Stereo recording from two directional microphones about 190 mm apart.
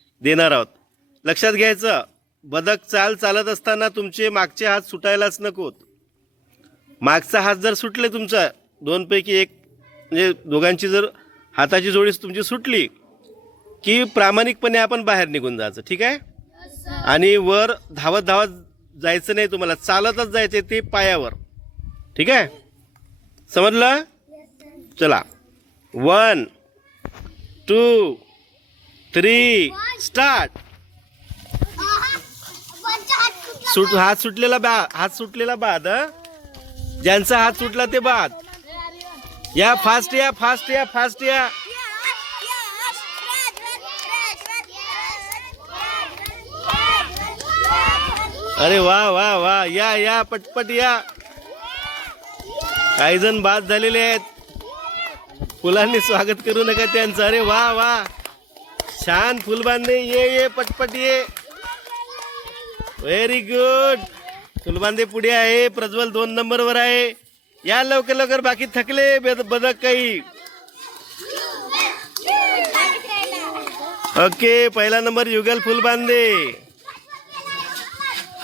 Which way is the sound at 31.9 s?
20° left (ahead or behind).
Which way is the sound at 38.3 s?
50° left (ahead or behind).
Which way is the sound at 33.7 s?
Centre (ahead or behind).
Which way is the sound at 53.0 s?
10° right (ahead or behind).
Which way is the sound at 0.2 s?
5° left (ahead or behind).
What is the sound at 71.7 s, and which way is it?
Children playing, 30° right (ahead or behind).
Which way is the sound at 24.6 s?
10° left (ahead or behind).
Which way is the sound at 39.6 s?
Centre (ahead or behind).